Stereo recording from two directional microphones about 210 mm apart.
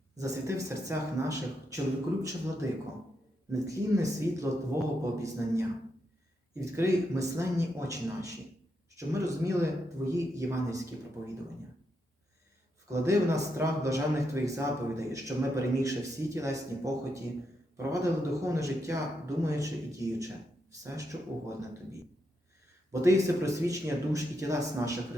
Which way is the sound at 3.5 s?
15° right (ahead or behind).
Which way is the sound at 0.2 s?
15° right (ahead or behind).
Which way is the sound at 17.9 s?
15° right (ahead or behind).